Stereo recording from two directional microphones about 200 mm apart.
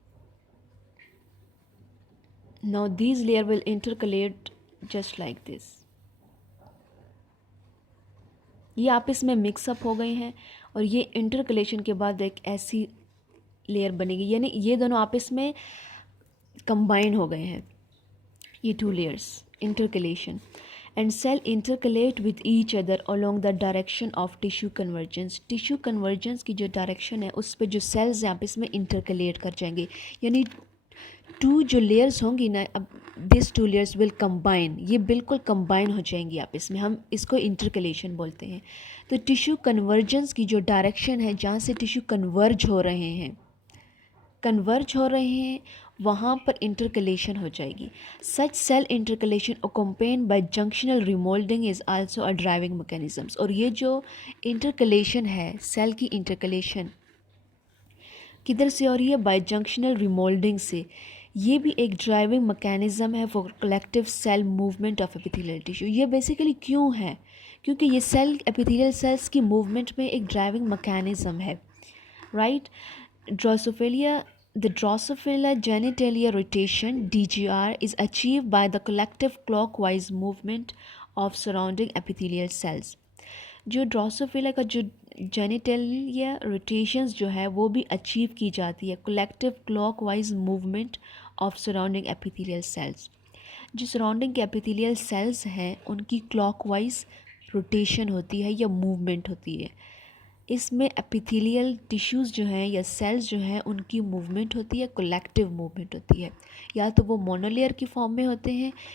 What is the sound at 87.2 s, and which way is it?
Speech, 30° left (ahead or behind).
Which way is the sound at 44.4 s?
30° left (ahead or behind).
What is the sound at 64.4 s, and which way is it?
Speech, 25° left (ahead or behind).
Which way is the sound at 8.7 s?
30° left (ahead or behind).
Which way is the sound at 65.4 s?
40° left (ahead or behind).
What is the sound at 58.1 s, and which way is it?
Speech, 35° left (ahead or behind).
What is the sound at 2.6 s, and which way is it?
A woman's voice, 25° left (ahead or behind).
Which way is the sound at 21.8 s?
30° left (ahead or behind).